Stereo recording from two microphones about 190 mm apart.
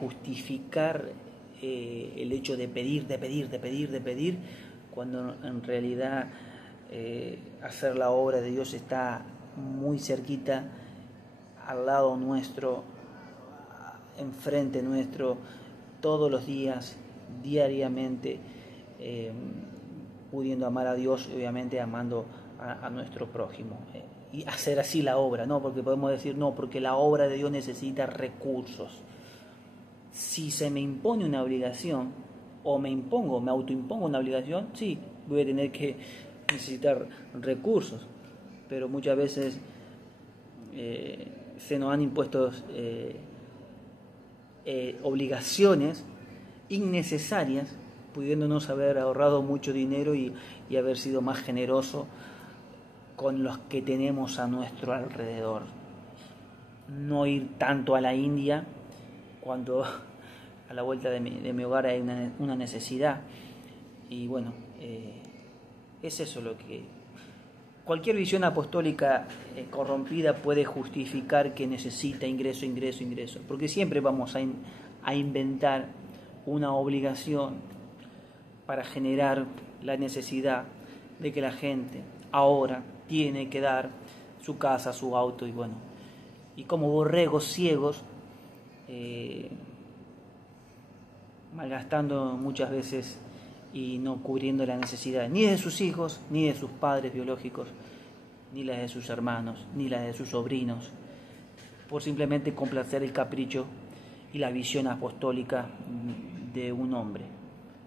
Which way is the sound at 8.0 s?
15° left (ahead or behind).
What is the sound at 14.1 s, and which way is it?
Speech, centre (ahead or behind).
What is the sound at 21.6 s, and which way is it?
A man's voice, 5° left (ahead or behind).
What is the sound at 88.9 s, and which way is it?
Speech, 5° left (ahead or behind).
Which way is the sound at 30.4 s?
Centre (ahead or behind).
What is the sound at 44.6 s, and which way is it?
A man's voice, 5° left (ahead or behind).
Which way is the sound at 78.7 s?
5° left (ahead or behind).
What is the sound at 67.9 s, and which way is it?
Speech, 5° left (ahead or behind).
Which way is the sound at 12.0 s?
Centre (ahead or behind).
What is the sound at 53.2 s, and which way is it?
A man's voice, 10° left (ahead or behind).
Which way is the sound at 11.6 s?
15° left (ahead or behind).